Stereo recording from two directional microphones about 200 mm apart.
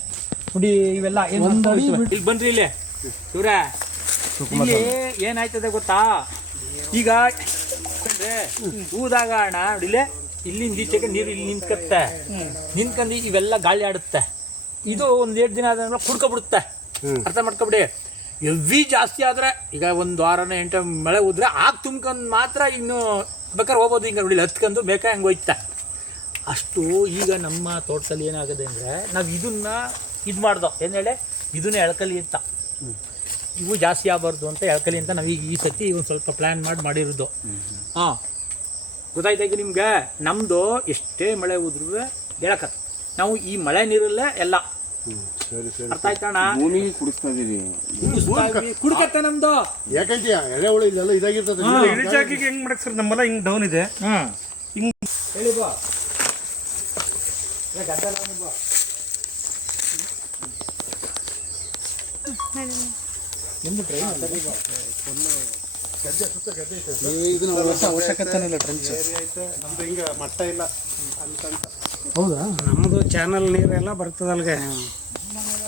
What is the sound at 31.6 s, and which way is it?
Speech, 20° left (ahead or behind).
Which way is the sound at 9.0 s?
15° left (ahead or behind).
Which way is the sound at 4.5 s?
15° left (ahead or behind).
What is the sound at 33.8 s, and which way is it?
Speech, centre (ahead or behind).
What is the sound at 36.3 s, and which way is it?
Speech, 50° right (ahead or behind).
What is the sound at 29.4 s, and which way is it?
Speech, 5° right (ahead or behind).